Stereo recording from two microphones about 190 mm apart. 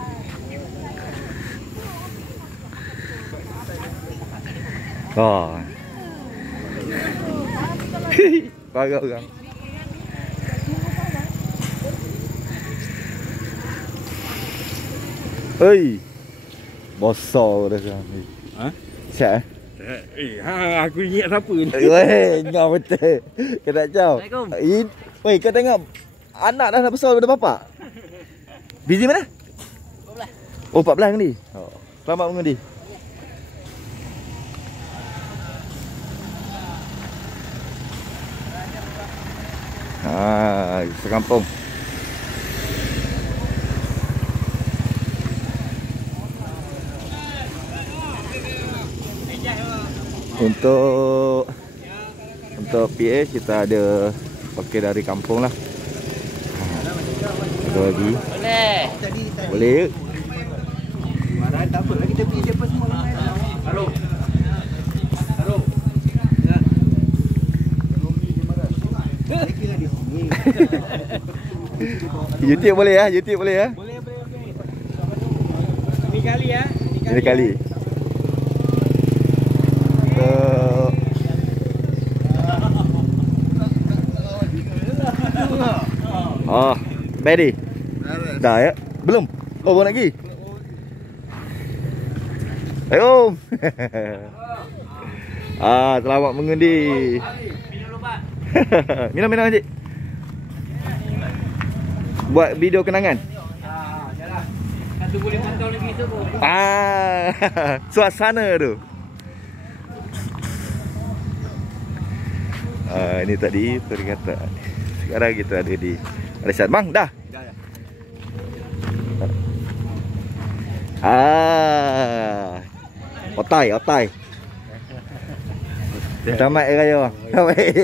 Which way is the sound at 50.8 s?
15° right (ahead or behind).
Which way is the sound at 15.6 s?
5° left (ahead or behind).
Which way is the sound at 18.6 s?
25° left (ahead or behind).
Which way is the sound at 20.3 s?
25° left (ahead or behind).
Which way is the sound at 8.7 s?
15° right (ahead or behind).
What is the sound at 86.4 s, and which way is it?
Vehicle, 10° left (ahead or behind).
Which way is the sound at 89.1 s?
35° left (ahead or behind).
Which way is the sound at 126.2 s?
25° left (ahead or behind).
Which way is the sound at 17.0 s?
25° left (ahead or behind).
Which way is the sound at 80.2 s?
Centre (ahead or behind).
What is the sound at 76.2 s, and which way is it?
Vehicle, 60° left (ahead or behind).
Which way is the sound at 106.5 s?
15° left (ahead or behind).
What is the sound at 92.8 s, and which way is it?
Speech, 15° left (ahead or behind).